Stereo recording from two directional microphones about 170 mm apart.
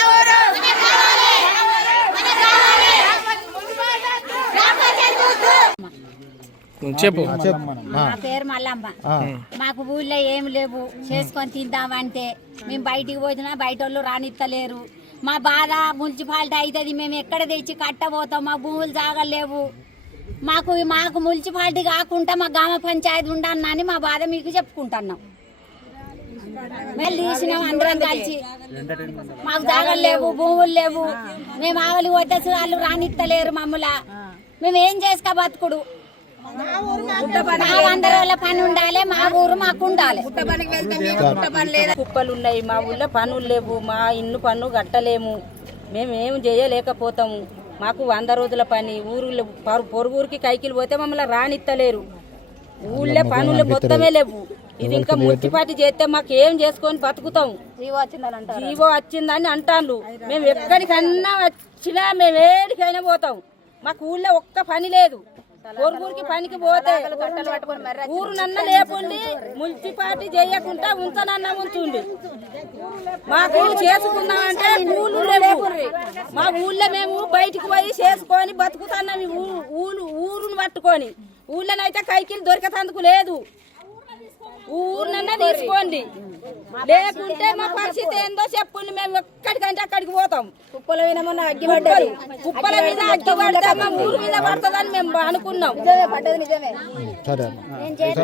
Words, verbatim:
చెప్పు. మా పేరు మల్లమ్మ. మాకు ఊళ్ళో ఏం లేవు, చేసుకొని తిందామంటే మేము బయటికి పోతున్నా బయట వాళ్ళు రానిత్తలేరు. మా బాధ మున్సిపాలిటీ అవుతుంది, మేము ఎక్కడ తెచ్చి కట్టబోతాం, మా భూములు జాగలేవు. మాకు మాకు మున్సిపాలిటీ కాకుండా మా గ్రామ పంచాయతీ ఉండని మా బాధ మీకు చెప్పుకుంటున్నాం. మేము తీసినాం అందరం కలిసి, మాకు జాగలు లేవు, భూములు లేవు. మేము ఆవలి పోతే వాళ్ళు రానిత్తలేరు మమ్మల్ని. మేము ఏం చేసుకో బతుకుడు? మా వందల రోజుల పని ఉండాలి, మా ఊరు మాకు ఉండాలి. కుప్పలు ఉన్నాయి మా ఊళ్ళో, పనులు లేవు, మా ఇల్లు పన్ను కట్టలేము, మేము ఏం చేయలేకపోతాము. మాకు వంద రోజుల పని, ఊరు పొరుగురికి కైకిలు పోతే మమ్మల్ని రానిత్తలేరు. ఊళ్ళో పనులు మొత్తమే లేవు. ఇది ఇంకా మున్సిపాలిటీ చేస్తే మాకు ఏం చేసుకొని బతుకుతాం? జీవో వచ్చిందని అంటాను. మేము ఎక్కడికన్నా వచ్చినా మేము ఏడికైనా పోతాం. మాకు ఊళ్ళో ఒక్క పని లేదు. పొరుగురికి పనికి పోతే ఊరు నన్న లేకుండి, మున్సిపాలిటీ చేయకుండా ఉంచనన్న ఉంచుండి. మాకు చేసుకున్నామంటే ఊళ్ళు లేవు. మా ఊళ్ళో మేము బయటికి పోయి చేసుకొని బతుకుతున్నాం. ఊరు ఊరును పట్టుకొని ఊళ్ళోనైతే కైకిలు దొరికేందుకు లేదు. ఊరినన్నా తీసుకోండి, లేకుంటే మా పరిస్థితి ఏందో చెప్పండి. మేము ఎక్కడికంటే అక్కడికి పోతాం. కుప్పల మీద మొన్న అగ్గి పడ్డది, కుప్పల మీద అగ్గి పడితే మా ఊరు మీద పడుతుందని మేము అనుకున్నాం.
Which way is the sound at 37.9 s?
5° left (ahead or behind).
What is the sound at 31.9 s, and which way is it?
Speech, 30° left (ahead or behind).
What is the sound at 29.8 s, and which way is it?
Speech, 35° left (ahead or behind).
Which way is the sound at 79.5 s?
10° left (ahead or behind).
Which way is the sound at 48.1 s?
5° left (ahead or behind).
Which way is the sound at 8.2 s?
35° left (ahead or behind).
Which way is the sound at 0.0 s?
90° left.